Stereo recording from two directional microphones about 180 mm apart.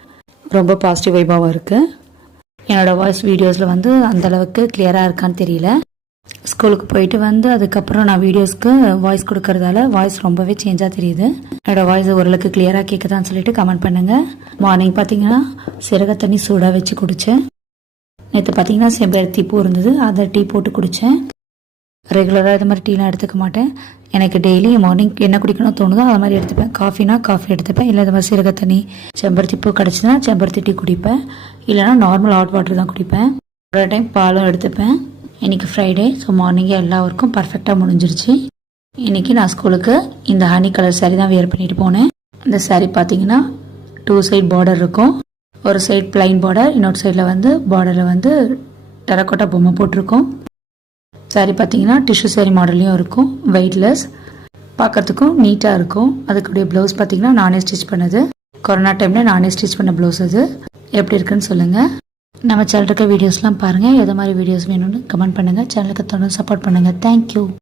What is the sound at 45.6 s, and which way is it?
Speech, 25° right (ahead or behind).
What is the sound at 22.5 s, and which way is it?
A woman's voice, 45° right (ahead or behind).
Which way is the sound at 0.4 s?
30° right (ahead or behind).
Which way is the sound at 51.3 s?
25° right (ahead or behind).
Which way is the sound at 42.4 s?
20° right (ahead or behind).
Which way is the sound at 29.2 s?
30° right (ahead or behind).